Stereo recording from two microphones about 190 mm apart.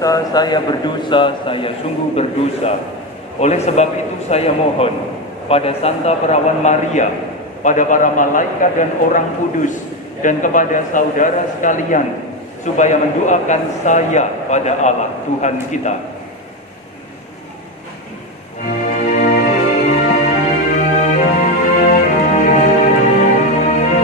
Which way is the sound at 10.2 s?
45° left (ahead or behind).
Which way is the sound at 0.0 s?
20° left (ahead or behind).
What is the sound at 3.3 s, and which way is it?
A man's voice, 35° left (ahead or behind).